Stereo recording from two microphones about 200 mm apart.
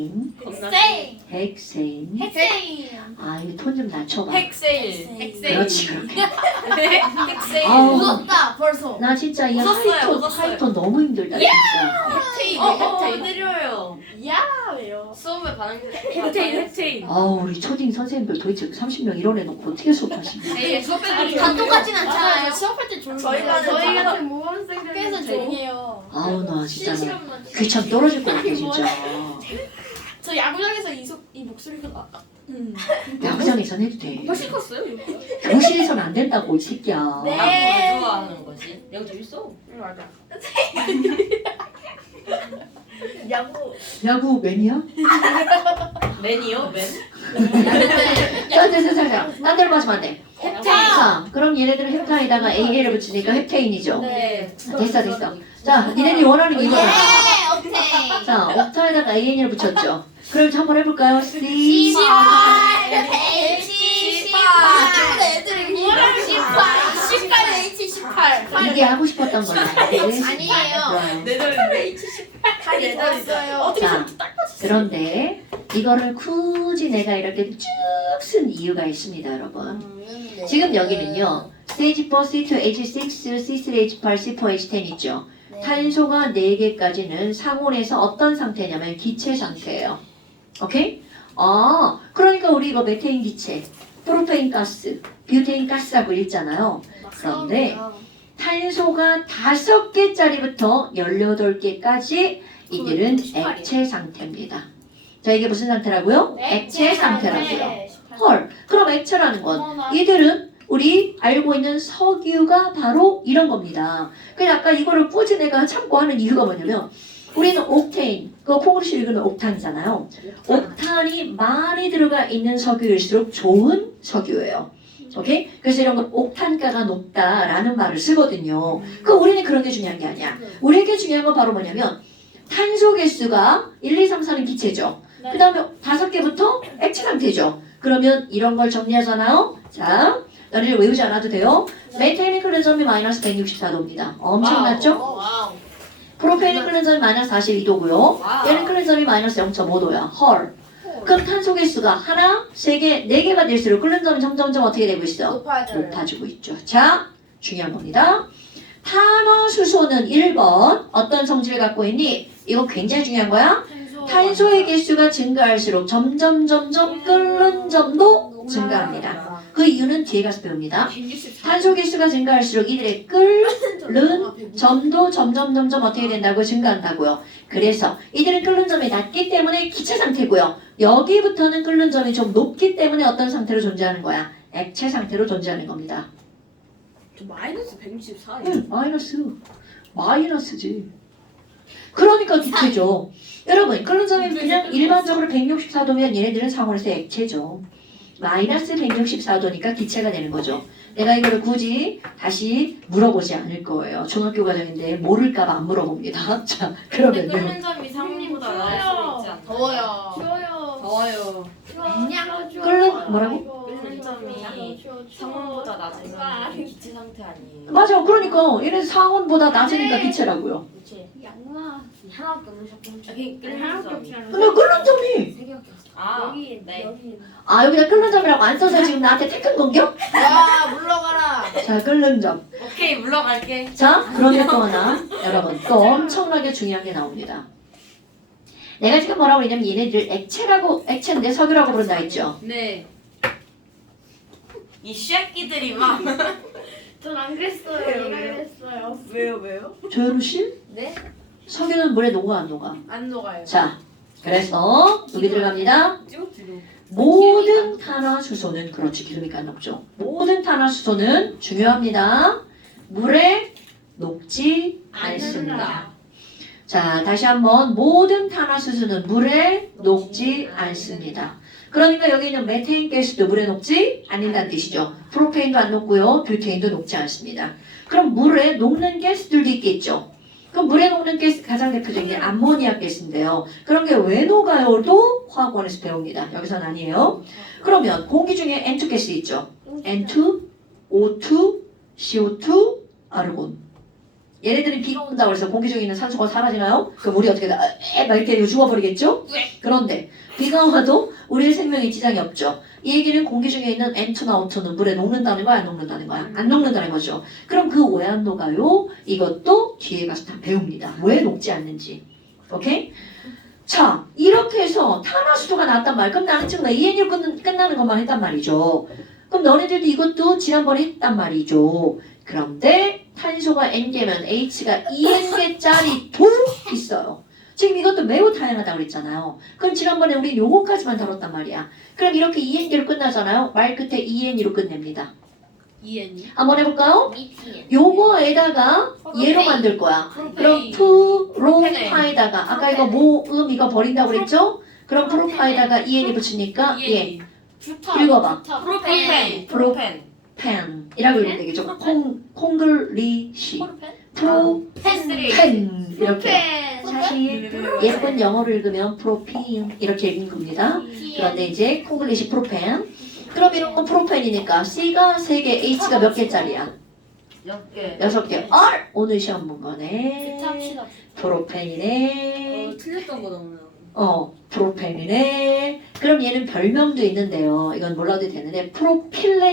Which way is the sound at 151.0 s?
45° left (ahead or behind).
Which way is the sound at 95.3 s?
45° left (ahead or behind).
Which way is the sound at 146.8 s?
45° left (ahead or behind).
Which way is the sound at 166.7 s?
45° left (ahead or behind).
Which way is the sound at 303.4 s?
45° left (ahead or behind).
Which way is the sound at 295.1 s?
45° left (ahead or behind).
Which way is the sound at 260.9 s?
45° left (ahead or behind).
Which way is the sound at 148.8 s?
45° left (ahead or behind).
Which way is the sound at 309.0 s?
45° left (ahead or behind).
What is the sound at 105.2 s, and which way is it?
A woman's voice, 45° left (ahead or behind).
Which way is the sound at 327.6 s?
45° left (ahead or behind).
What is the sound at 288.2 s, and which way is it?
A woman's voice, 45° left (ahead or behind).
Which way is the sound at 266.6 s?
45° left (ahead or behind).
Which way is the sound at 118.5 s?
45° left (ahead or behind).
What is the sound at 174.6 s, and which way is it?
A woman's voice, 45° left (ahead or behind).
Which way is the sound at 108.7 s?
45° left (ahead or behind).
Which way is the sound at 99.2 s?
45° left (ahead or behind).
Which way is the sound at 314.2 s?
45° left (ahead or behind).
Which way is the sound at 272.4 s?
45° left (ahead or behind).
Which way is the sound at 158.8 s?
45° left (ahead or behind).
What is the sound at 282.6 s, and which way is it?
Speech, 45° left (ahead or behind).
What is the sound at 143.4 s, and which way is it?
Speech, 45° left (ahead or behind).